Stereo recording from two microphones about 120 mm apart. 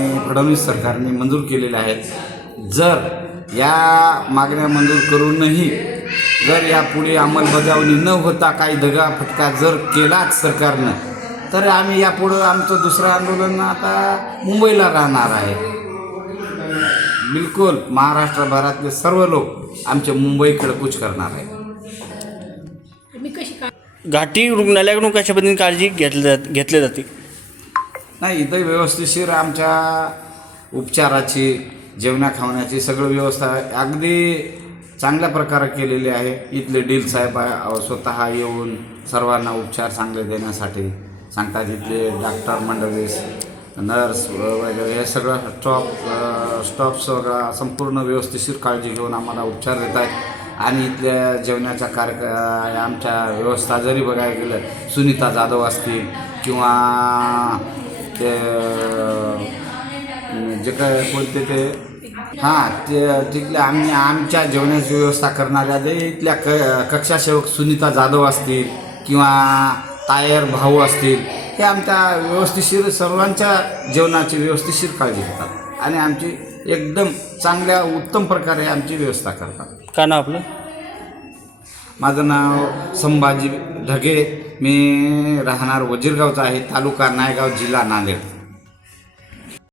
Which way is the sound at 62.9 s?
55° right (ahead or behind).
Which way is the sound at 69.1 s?
40° right (ahead or behind).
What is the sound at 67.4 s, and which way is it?
Music, 50° right (ahead or behind).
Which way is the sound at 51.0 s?
50° right (ahead or behind).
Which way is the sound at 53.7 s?
55° right (ahead or behind).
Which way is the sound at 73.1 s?
35° right (ahead or behind).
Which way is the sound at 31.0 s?
35° right (ahead or behind).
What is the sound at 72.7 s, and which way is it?
Music, 50° right (ahead or behind).